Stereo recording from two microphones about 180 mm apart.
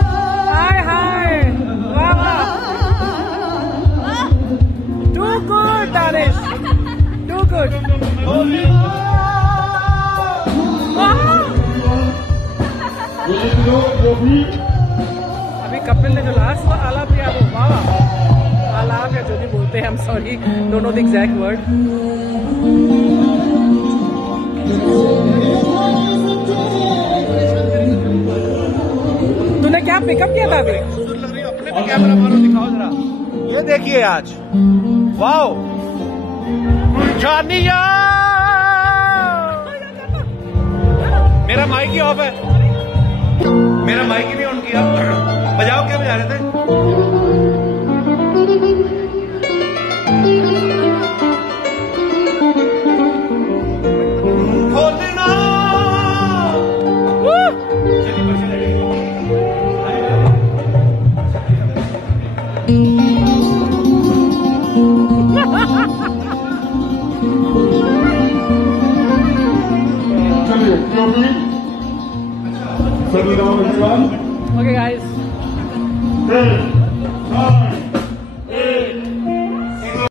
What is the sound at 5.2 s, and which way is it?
Music, 15° right (ahead or behind).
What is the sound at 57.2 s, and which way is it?
Music, centre (ahead or behind).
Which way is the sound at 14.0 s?
35° left (ahead or behind).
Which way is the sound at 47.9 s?
60° left (ahead or behind).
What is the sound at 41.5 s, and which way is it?
Speech, 15° left (ahead or behind).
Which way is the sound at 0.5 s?
15° right (ahead or behind).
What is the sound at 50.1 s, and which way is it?
Music, 55° left (ahead or behind).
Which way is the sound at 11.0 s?
10° left (ahead or behind).